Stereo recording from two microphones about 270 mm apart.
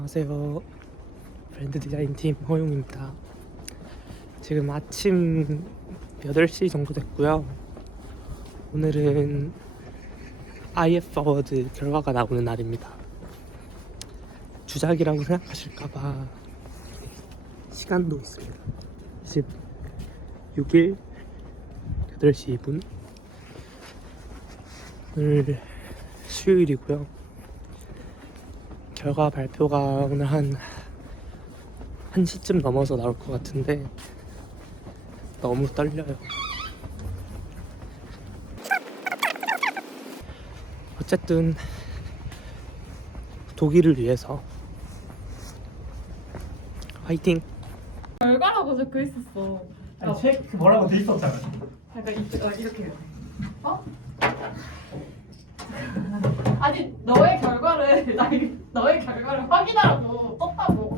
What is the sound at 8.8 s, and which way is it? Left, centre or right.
Speech, centre.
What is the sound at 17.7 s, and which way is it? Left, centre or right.
Speech, centre.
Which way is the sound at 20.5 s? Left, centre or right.
Centre.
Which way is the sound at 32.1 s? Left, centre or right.
Centre.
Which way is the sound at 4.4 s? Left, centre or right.
Centre.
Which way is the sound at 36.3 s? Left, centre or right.
Centre.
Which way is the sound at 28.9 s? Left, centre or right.
Centre.